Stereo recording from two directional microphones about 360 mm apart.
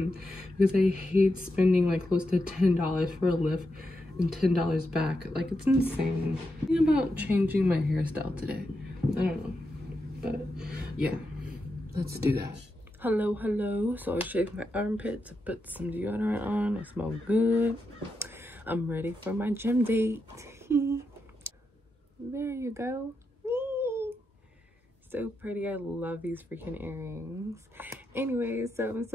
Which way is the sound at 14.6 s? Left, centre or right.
Centre.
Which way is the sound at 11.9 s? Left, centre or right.
Right.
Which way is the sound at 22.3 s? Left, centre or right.
Centre.